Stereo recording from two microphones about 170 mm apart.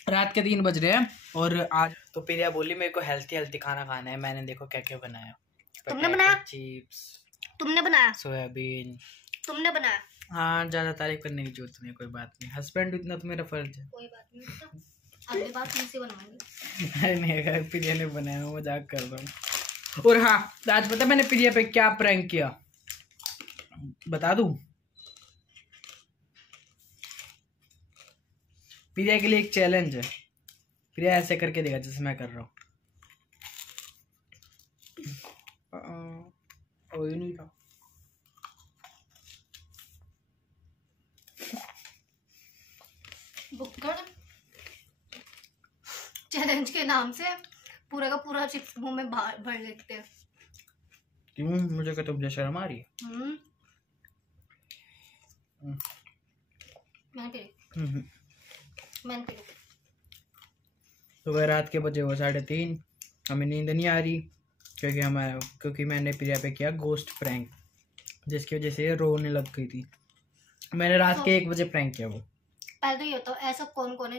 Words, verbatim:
रात के तीन बज रहे हैं और आज तो प्रिया बोली मेरे को हेल्थी हेल्थी खाना खाना है। मैंने देखो क्या क्या बनाया। तुमने बनाया? चिप्स। तुमने बनाया? सोयाबीन। तुमने बनाया? हाँ, ज्यादा तारीफ करने की जरूरत नहीं, कोई बात नहीं। हस्बैंड इतना तो मेरा फर्ज है। कोई बात नहीं, तो अगली बार तुमसे बनवाएंगे। अरे नहीं, अगर प्रिया ने बनाया, मैं मजाक कर रहा हूँ। और हाँ, आज पता मैंने प्रिया पे क्या प्रैंक किया, बता दूं? प्रिया के लिए एक चैलेंज है। प्रिया ऐसे करके देगा जैसे मैं कर रहा हूँ। ओ ये नहीं था। बुक्कड़ चैलेंज के नाम से पूरा का पूरा चिप्स मुंह में भर लेते हैं। क्यों? मुझे क्या तुम शर्म आ रही है? हम्म हम्म मैंने सुबह रात के बजे वो साढ़े तीन। हमें नींद नहीं आ रही क्योंकि हमारा क्योंकि मैंने प्रिया पे किया गोस्ट प्रैंक, जिसकी वजह से रोने लग गई थी। मैंने रात तो, के एक बजे प्रैंक किया। वो पहले तो ये तो ऐसा कौन कौन है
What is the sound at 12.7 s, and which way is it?
Speech, 15° left (ahead or behind).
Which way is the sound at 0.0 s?
35° left (ahead or behind).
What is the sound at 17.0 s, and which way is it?
Speech, 15° left (ahead or behind).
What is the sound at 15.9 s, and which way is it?
Speech, 20° right (ahead or behind).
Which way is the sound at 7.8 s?
25° right (ahead or behind).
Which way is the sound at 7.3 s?
35° right (ahead or behind).